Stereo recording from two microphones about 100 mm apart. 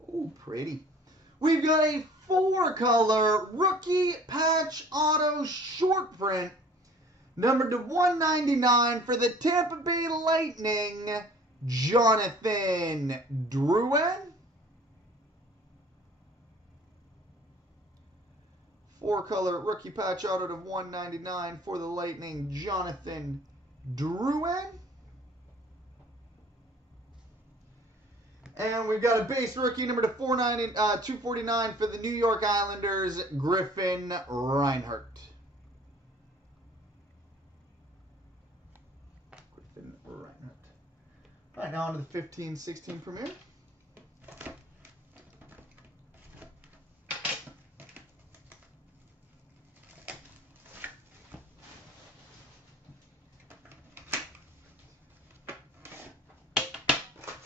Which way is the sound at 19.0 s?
45° right (ahead or behind).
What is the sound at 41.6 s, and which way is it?
Speech, 15° right (ahead or behind).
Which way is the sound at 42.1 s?
35° right (ahead or behind).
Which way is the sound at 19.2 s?
40° right (ahead or behind).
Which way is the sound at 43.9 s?
20° right (ahead or behind).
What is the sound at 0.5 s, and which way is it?
Speech, 40° right (ahead or behind).